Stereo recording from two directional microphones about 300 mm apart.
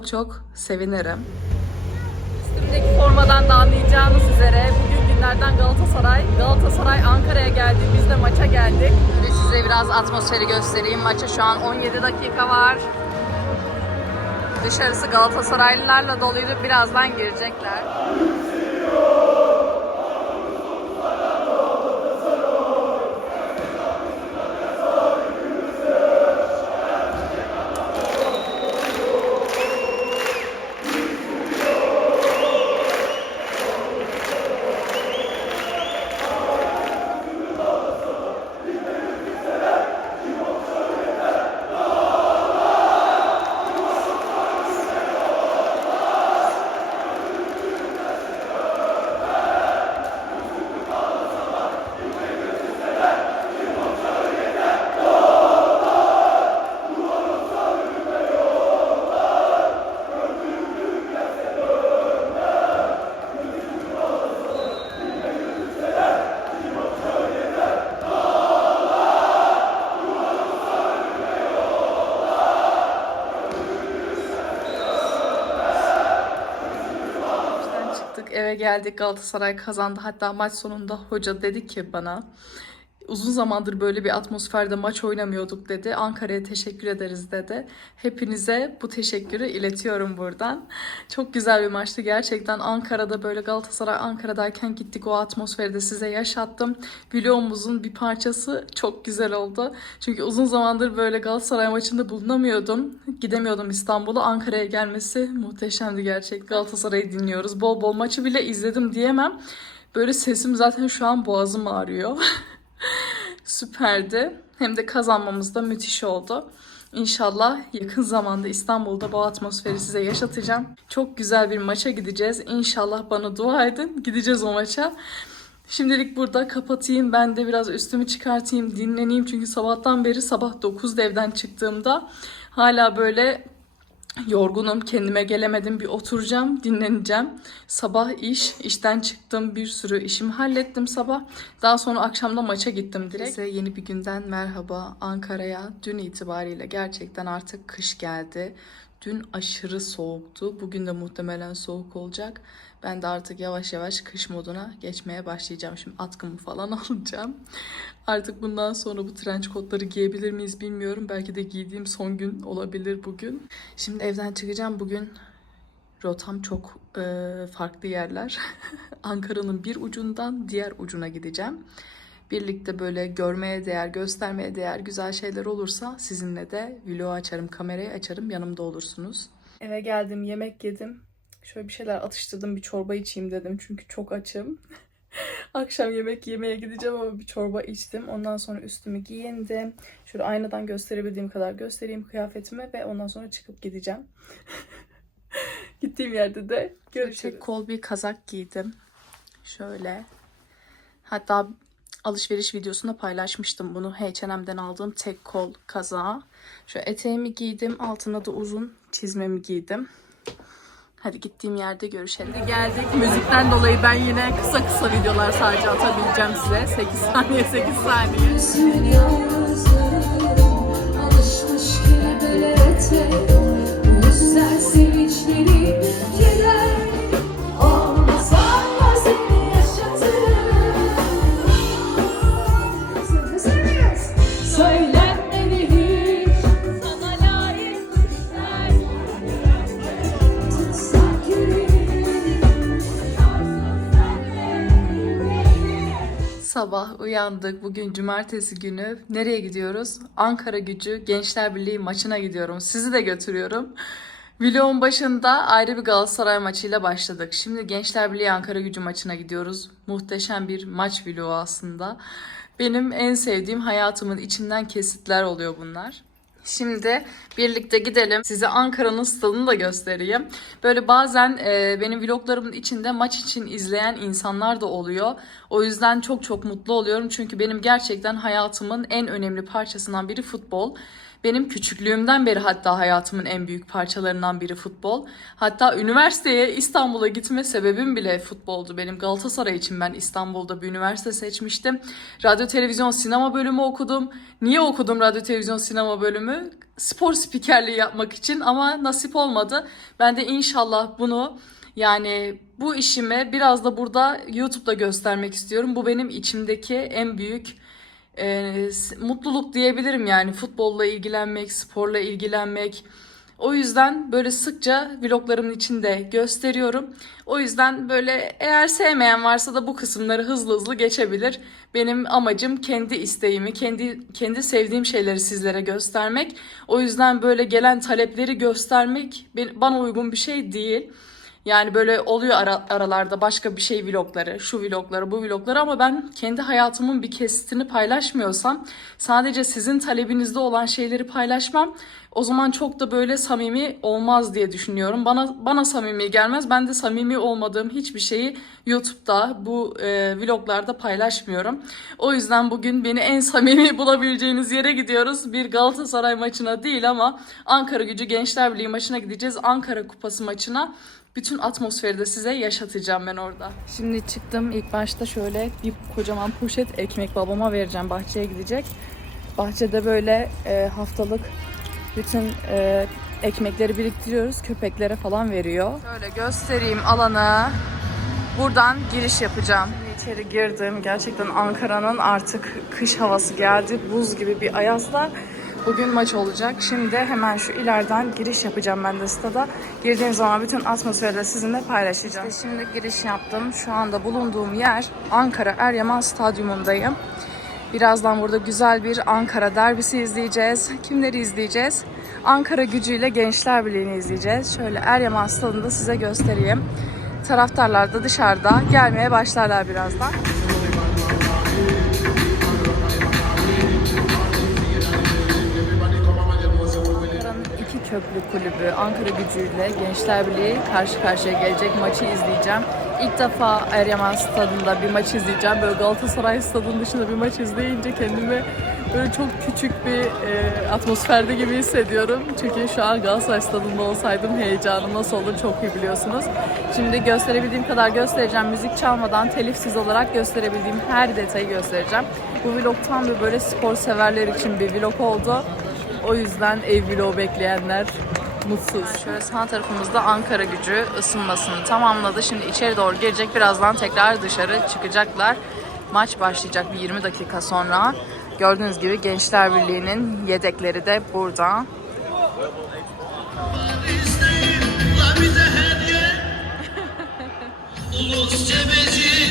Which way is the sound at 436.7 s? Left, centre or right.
Centre.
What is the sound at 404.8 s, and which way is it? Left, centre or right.
A woman's voice, centre.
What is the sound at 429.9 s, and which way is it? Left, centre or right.
A woman's voice, centre.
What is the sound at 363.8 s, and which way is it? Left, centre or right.
A woman's voice, centre.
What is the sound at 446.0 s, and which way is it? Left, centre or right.
Speech, centre.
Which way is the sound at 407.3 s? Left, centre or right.
Centre.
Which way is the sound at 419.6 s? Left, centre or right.
Centre.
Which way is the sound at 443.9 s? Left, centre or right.
Centre.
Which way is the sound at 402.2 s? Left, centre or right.
Centre.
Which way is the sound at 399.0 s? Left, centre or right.
Centre.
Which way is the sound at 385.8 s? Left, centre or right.
Centre.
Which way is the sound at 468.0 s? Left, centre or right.
Centre.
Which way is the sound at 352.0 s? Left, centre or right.
Centre.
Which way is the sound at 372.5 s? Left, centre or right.
Centre.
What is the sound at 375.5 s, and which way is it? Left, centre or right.
Speech, centre.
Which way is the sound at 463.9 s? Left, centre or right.
Centre.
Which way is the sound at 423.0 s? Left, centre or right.
Centre.